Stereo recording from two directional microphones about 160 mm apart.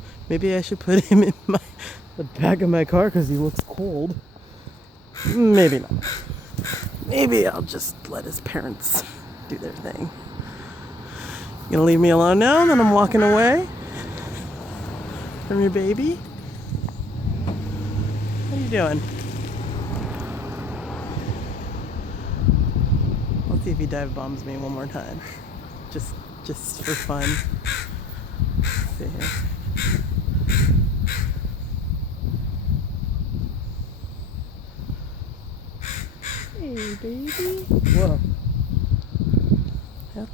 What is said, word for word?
Maybe I should put him in my the back of my car because he looks cold. Maybe not. Maybe I'll just let his parents do their thing. You gonna leave me alone now that I'm walking away from your baby? What are you doing? Let's see if he dive bombs me one more time. Just, just for fun. Let's see here. Hey, baby. Whoa.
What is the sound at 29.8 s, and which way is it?
Crow, 90° left.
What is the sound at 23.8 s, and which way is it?
Speech, 5° right (ahead or behind).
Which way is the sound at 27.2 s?
90° left.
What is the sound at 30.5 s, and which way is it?
Crow, 70° left (ahead or behind).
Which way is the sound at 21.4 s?
55° left (ahead or behind).